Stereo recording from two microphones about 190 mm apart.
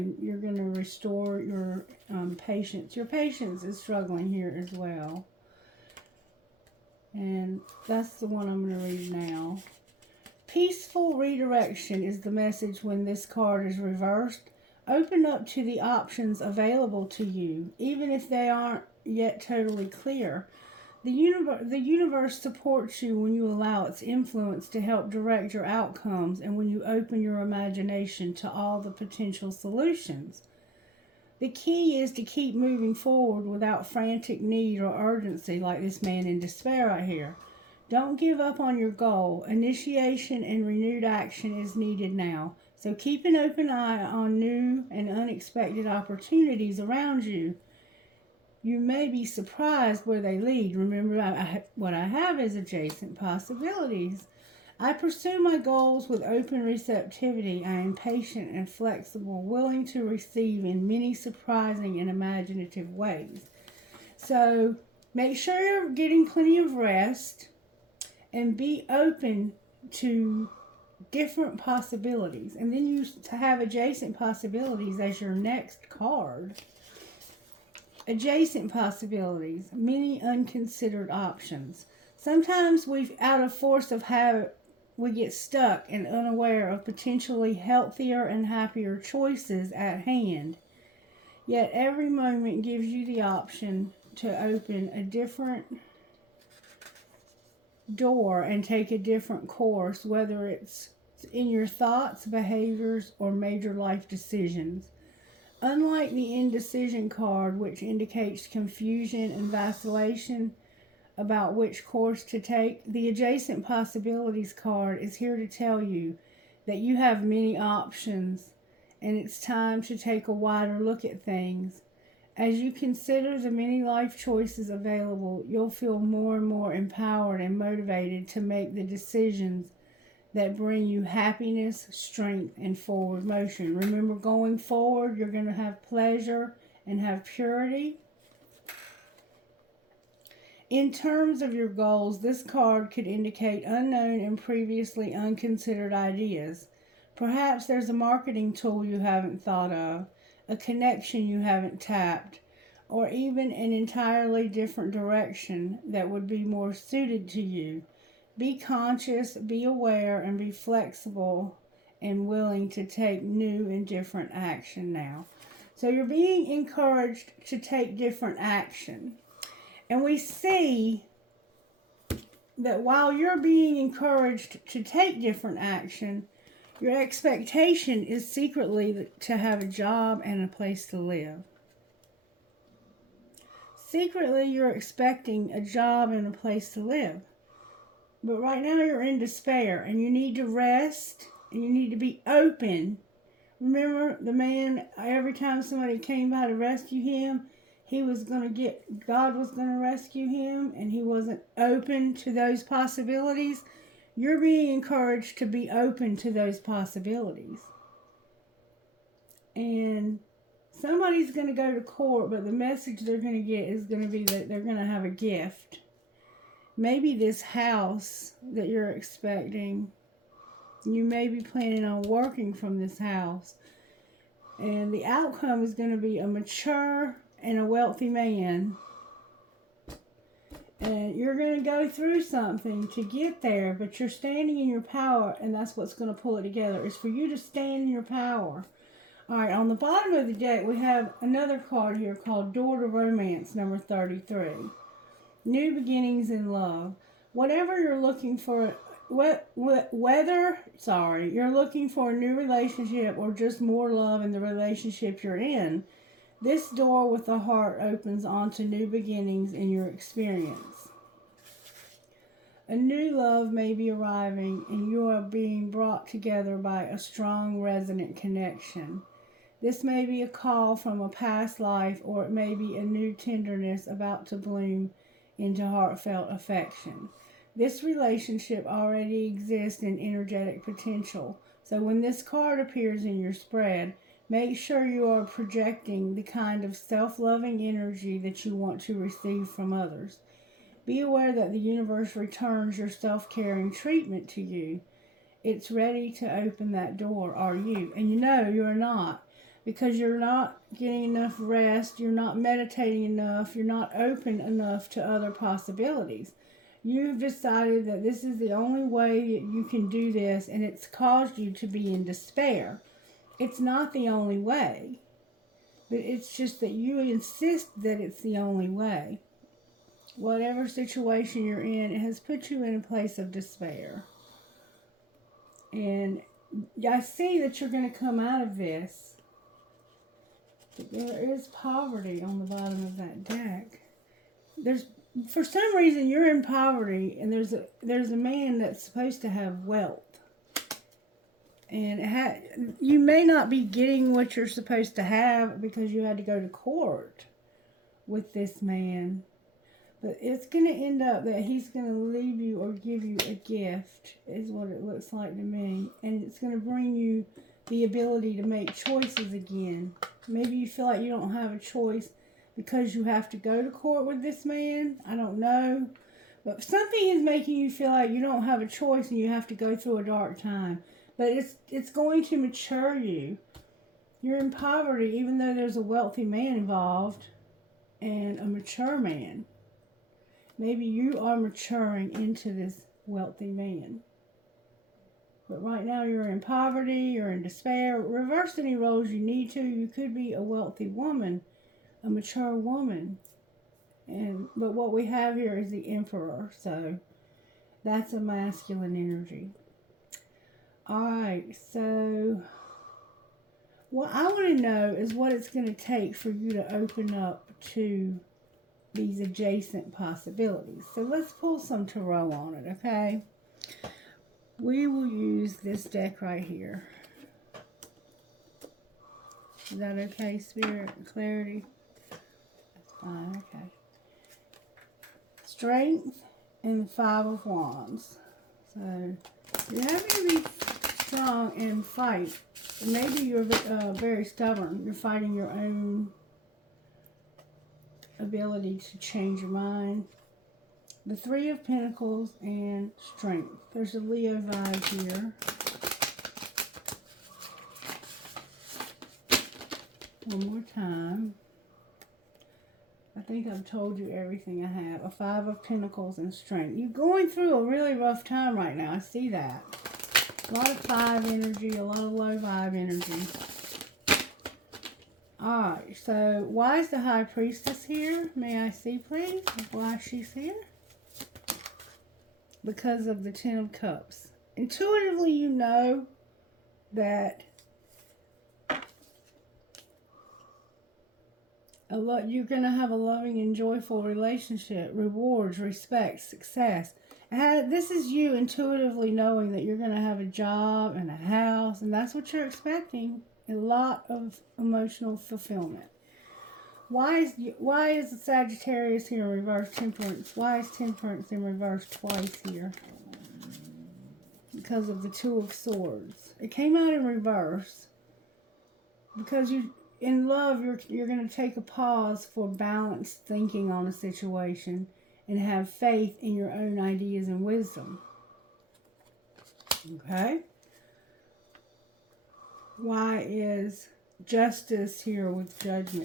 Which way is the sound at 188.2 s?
50° right (ahead or behind).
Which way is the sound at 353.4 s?
55° right (ahead or behind).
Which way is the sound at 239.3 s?
55° right (ahead or behind).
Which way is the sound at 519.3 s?
25° right (ahead or behind).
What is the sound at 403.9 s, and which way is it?
Speech, 50° right (ahead or behind).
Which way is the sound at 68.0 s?
55° right (ahead or behind).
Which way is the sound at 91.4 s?
55° right (ahead or behind).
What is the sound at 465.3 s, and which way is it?
Speech, 50° right (ahead or behind).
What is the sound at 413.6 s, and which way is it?
Chewing, 65° right (ahead or behind).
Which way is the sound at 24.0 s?
55° right (ahead or behind).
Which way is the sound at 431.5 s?
55° right (ahead or behind).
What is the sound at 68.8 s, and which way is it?
Speech, 50° right (ahead or behind).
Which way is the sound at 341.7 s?
55° right (ahead or behind).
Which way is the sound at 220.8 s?
55° right (ahead or behind).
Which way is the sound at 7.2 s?
55° right (ahead or behind).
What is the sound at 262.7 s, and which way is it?
Speech, 55° right (ahead or behind).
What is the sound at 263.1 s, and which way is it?
Speech, 55° right (ahead or behind).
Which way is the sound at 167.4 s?
60° right (ahead or behind).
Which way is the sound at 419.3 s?
60° right (ahead or behind).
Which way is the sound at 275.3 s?
55° right (ahead or behind).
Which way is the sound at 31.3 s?
60° right (ahead or behind).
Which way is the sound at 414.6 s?
65° right (ahead or behind).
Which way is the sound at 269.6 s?
55° right (ahead or behind).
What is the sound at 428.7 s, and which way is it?
Speech, 45° right (ahead or behind).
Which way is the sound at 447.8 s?
25° right (ahead or behind).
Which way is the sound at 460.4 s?
25° right (ahead or behind).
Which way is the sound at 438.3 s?
55° right (ahead or behind).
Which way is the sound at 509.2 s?
50° right (ahead or behind).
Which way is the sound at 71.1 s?
55° right (ahead or behind).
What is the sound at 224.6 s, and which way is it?
Speech, 50° right (ahead or behind).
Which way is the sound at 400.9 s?
50° right (ahead or behind).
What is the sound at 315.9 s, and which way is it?
Speech, 50° right (ahead or behind).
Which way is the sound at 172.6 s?
55° right (ahead or behind).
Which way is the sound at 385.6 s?
50° right (ahead or behind).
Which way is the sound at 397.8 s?
50° right (ahead or behind).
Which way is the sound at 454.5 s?
50° right (ahead or behind).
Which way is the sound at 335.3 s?
50° right (ahead or behind).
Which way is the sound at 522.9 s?
50° right (ahead or behind).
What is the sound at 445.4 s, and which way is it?
Typewriter, 25° right (ahead or behind).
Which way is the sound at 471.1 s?
35° right (ahead or behind).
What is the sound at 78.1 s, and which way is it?
Speech, 55° right (ahead or behind).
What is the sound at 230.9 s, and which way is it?
Speech, 45° right (ahead or behind).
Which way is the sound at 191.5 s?
50° right (ahead or behind).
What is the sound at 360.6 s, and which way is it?
A woman's voice, 50° right (ahead or behind).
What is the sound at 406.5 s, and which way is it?
Speech, 50° right (ahead or behind).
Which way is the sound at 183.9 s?
55° right (ahead or behind).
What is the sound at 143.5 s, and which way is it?
Speech, 60° right (ahead or behind).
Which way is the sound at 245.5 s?
55° right (ahead or behind).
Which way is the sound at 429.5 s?
20° right (ahead or behind).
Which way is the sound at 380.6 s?
50° right (ahead or behind).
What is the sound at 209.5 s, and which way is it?
A woman's voice, 50° right (ahead or behind).